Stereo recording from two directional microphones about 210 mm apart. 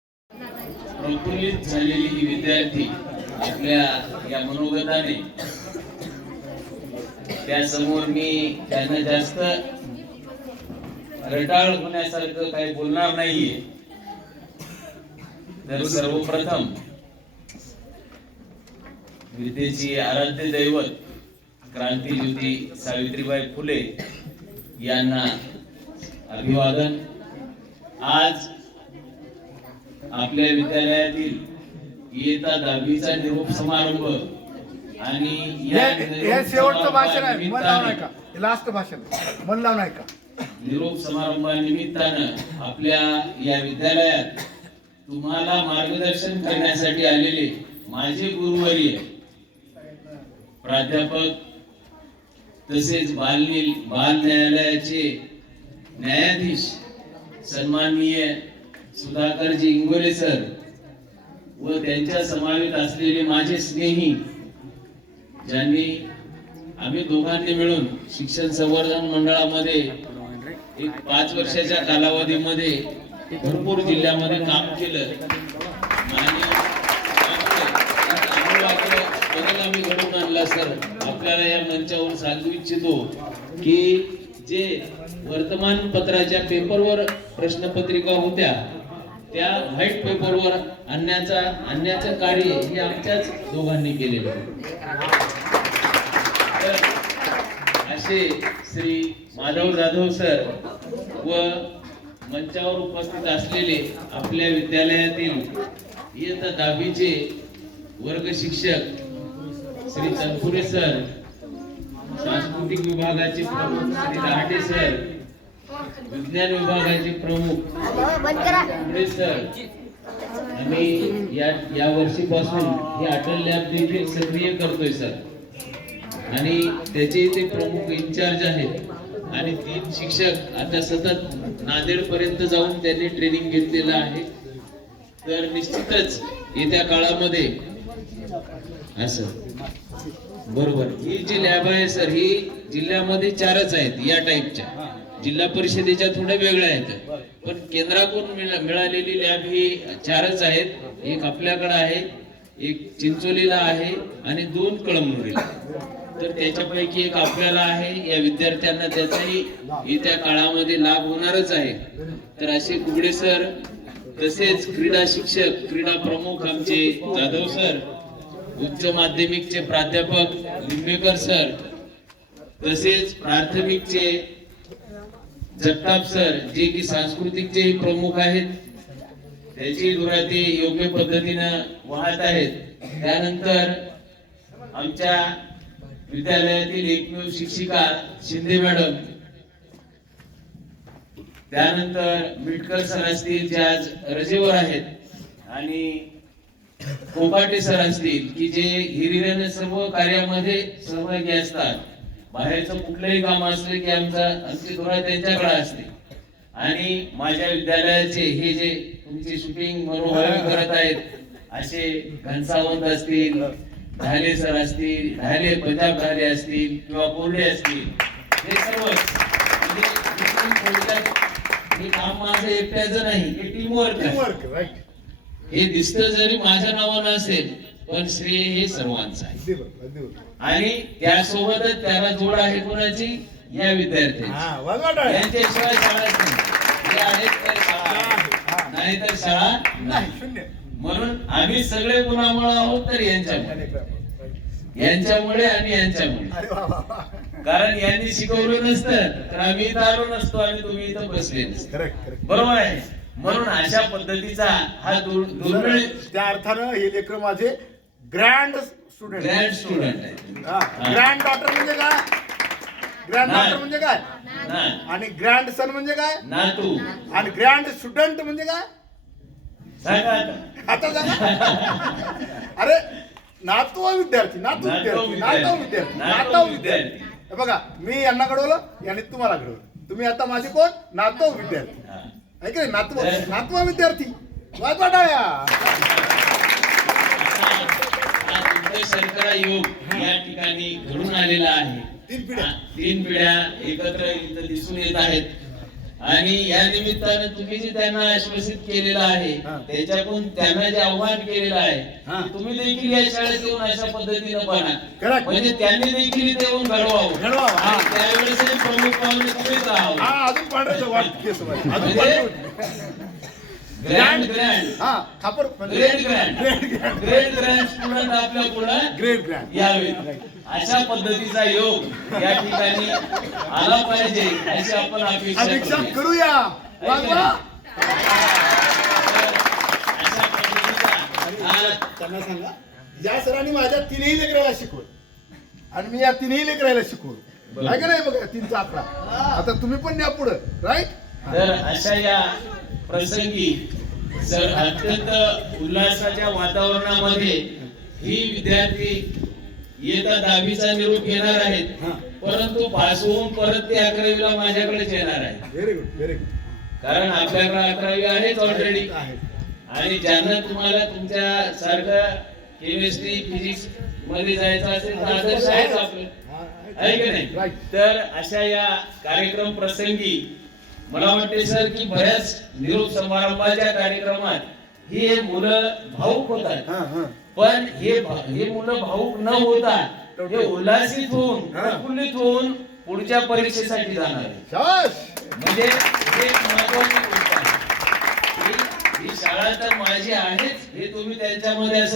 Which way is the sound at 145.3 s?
30° right (ahead or behind).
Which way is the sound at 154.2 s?
45° right (ahead or behind).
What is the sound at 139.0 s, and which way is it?
A man's voice, 55° right (ahead or behind).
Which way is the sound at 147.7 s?
40° right (ahead or behind).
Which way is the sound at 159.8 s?
40° right (ahead or behind).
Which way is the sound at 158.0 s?
35° right (ahead or behind).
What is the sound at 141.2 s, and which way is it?
A man's voice, 55° right (ahead or behind).